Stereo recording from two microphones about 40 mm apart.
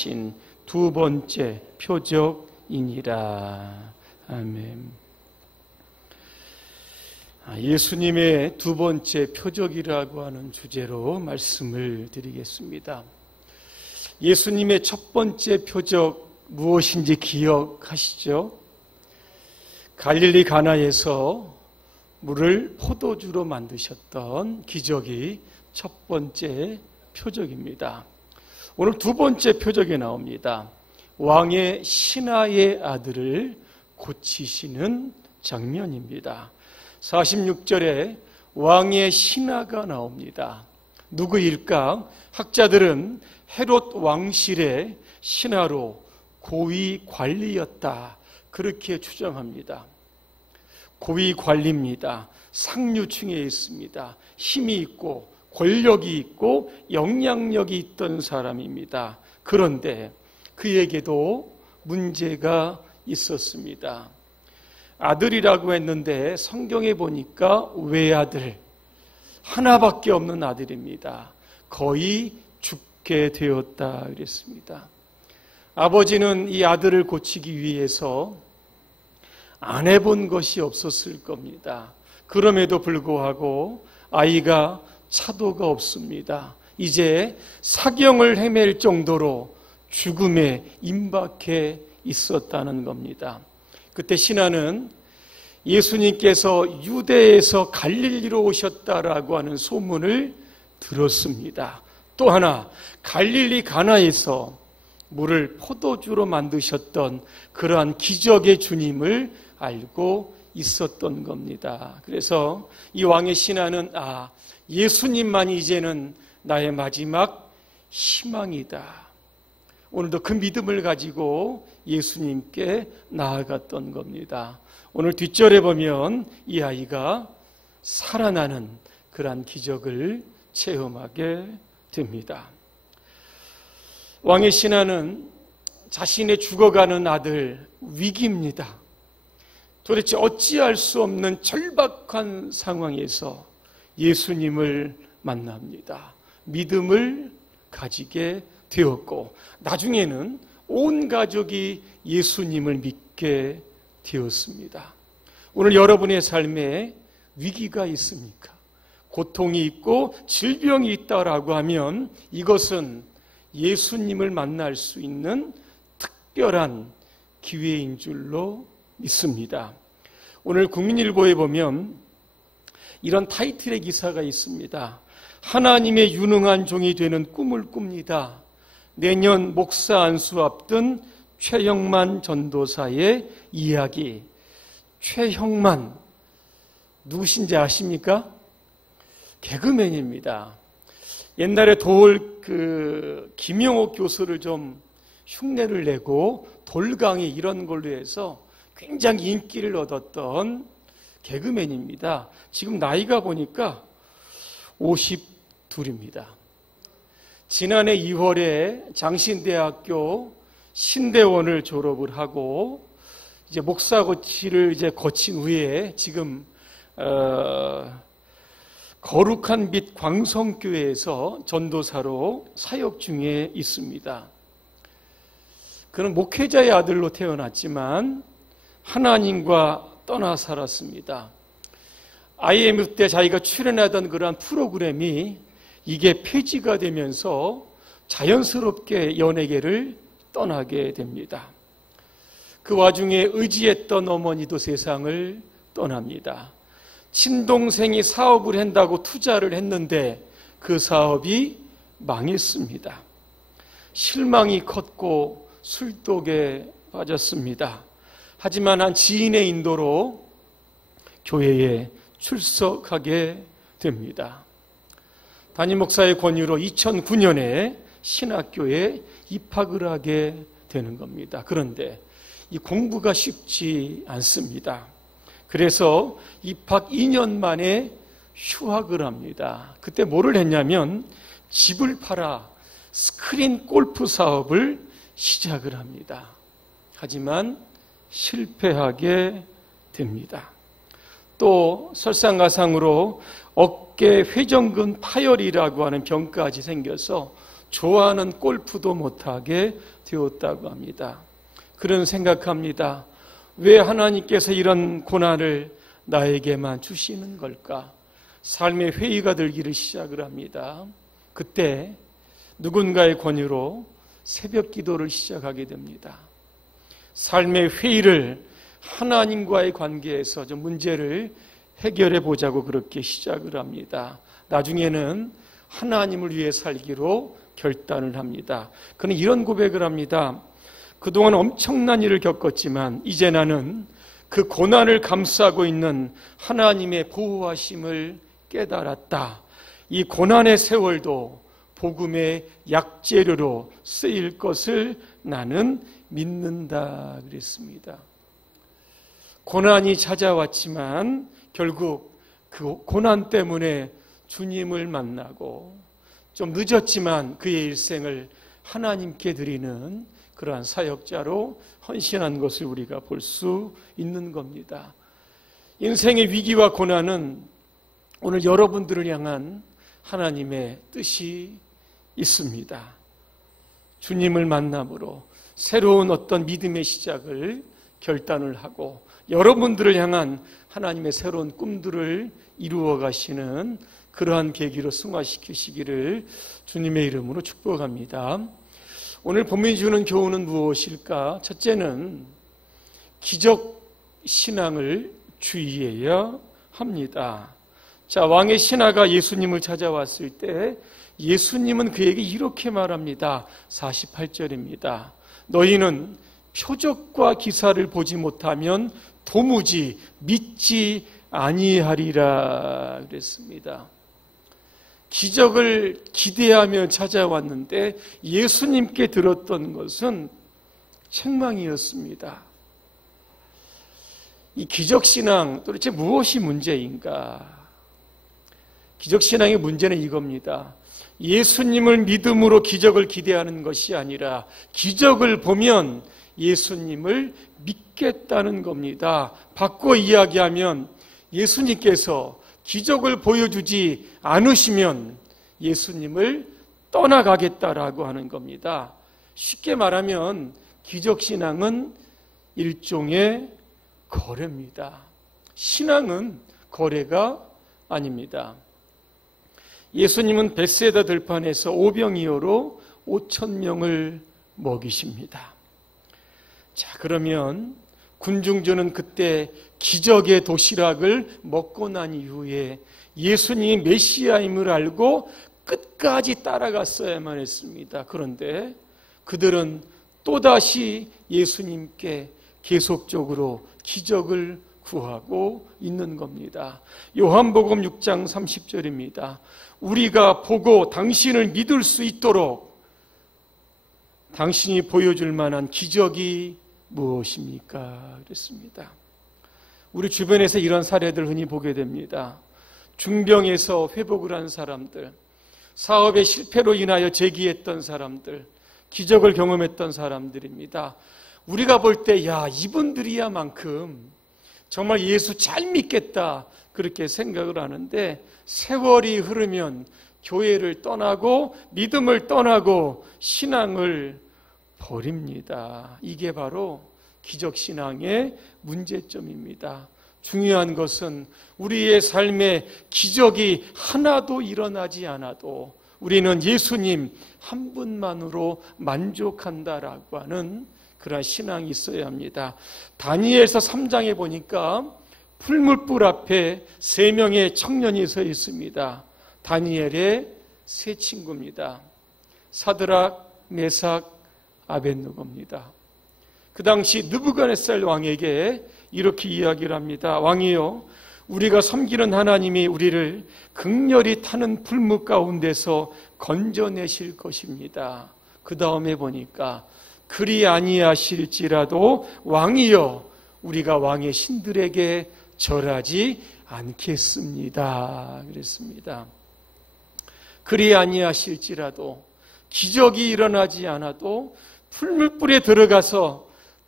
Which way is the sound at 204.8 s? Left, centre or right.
Right.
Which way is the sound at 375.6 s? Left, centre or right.
Right.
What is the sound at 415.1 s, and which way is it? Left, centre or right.
A man's voice, right.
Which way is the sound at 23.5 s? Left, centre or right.
Right.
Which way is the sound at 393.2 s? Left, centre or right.
Right.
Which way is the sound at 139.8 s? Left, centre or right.
Right.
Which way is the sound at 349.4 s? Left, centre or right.
Right.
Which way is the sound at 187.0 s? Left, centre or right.
Right.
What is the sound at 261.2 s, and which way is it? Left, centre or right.
A man's voice, right.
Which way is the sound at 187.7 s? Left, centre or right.
Right.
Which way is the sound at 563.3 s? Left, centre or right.
Right.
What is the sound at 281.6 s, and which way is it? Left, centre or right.
Speech, right.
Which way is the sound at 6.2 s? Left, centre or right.
Right.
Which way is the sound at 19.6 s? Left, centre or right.
Right.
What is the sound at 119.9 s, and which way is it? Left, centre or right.
A man's voice, right.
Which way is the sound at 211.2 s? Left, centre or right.
Right.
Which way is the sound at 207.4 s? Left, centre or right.
Right.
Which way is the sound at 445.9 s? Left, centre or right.
Right.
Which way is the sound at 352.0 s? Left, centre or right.
Right.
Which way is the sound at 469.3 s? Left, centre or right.
Right.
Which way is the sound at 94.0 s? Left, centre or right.
Right.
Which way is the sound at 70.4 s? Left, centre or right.
Right.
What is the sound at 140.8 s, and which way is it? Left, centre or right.
A man's voice, right.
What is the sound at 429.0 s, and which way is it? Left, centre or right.
A man's voice, right.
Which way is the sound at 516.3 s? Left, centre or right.
Right.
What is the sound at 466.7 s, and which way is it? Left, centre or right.
A man's voice, right.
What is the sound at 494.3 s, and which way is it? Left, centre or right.
A man's voice, right.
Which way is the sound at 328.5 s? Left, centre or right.
Right.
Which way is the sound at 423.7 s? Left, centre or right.
Right.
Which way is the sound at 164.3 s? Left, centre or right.
Right.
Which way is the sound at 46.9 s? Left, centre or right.
Right.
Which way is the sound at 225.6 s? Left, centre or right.
Right.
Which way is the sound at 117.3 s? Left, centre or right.
Right.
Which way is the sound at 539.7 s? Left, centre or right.
Right.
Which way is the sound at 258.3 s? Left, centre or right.
Right.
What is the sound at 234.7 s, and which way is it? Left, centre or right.
A man's voice, right.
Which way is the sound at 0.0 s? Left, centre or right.
Right.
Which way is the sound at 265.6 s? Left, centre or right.
Right.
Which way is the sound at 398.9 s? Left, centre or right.
Right.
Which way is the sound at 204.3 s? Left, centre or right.
Right.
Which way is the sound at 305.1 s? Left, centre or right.
Right.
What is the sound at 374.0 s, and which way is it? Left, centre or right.
A man's voice, right.